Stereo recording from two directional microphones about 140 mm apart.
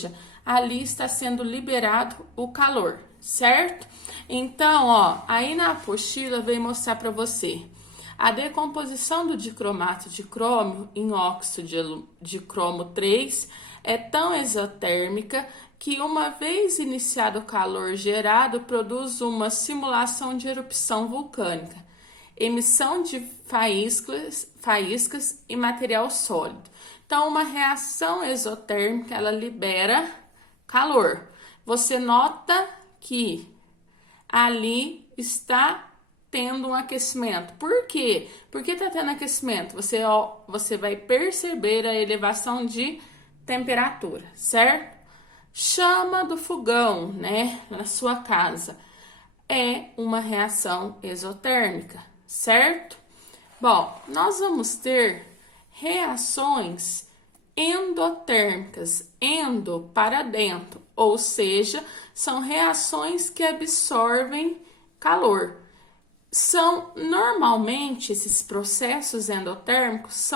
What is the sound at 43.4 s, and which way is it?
A woman's voice, 15° left (ahead or behind).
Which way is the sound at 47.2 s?
35° left (ahead or behind).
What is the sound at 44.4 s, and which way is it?
A woman's voice, 30° left (ahead or behind).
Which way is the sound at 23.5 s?
30° left (ahead or behind).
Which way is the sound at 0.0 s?
35° left (ahead or behind).